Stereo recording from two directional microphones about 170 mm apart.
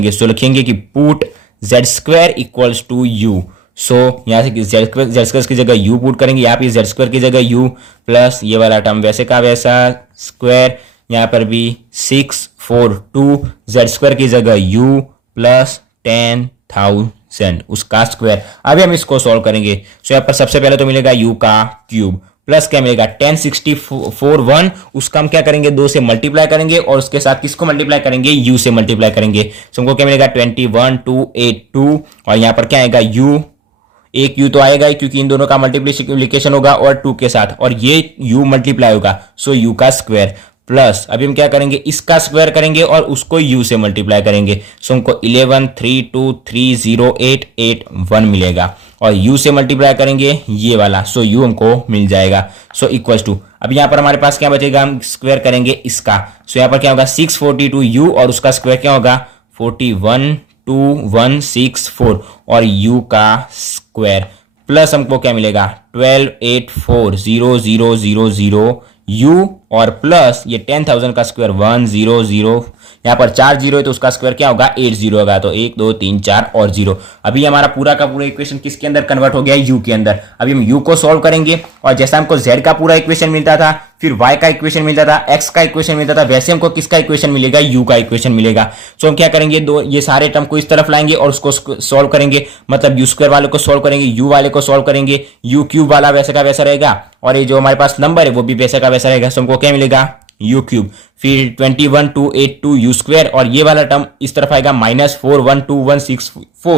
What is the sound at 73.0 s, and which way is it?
Speech, 25° right (ahead or behind).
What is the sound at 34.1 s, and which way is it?
A man's voice, 35° right (ahead or behind).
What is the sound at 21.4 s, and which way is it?
A man's voice, 45° right (ahead or behind).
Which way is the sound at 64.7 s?
40° right (ahead or behind).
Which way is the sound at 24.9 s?
60° right (ahead or behind).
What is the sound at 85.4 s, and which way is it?
Speech, 20° right (ahead or behind).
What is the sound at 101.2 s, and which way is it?
Speech, 35° right (ahead or behind).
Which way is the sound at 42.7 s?
40° right (ahead or behind).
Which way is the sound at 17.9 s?
35° right (ahead or behind).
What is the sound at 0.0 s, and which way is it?
Speech, 45° right (ahead or behind).